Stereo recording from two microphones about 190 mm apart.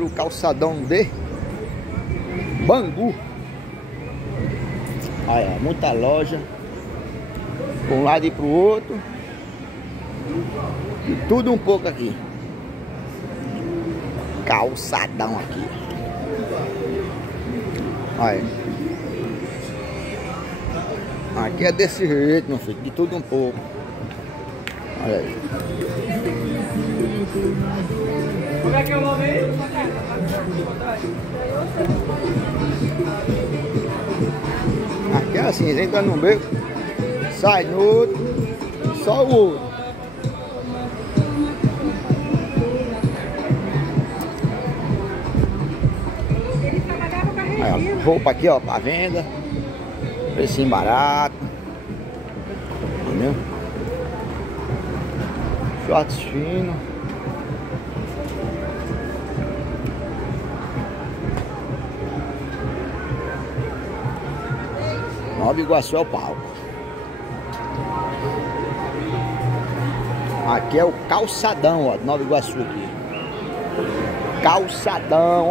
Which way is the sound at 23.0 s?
35° left (ahead or behind).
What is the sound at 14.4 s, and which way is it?
Speech, 15° left (ahead or behind).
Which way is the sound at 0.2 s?
20° left (ahead or behind).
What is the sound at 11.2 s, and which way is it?
Speech, 25° left (ahead or behind).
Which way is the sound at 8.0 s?
5° left (ahead or behind).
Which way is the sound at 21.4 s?
20° left (ahead or behind).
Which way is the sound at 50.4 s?
20° left (ahead or behind).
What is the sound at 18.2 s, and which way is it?
Speech, 20° left (ahead or behind).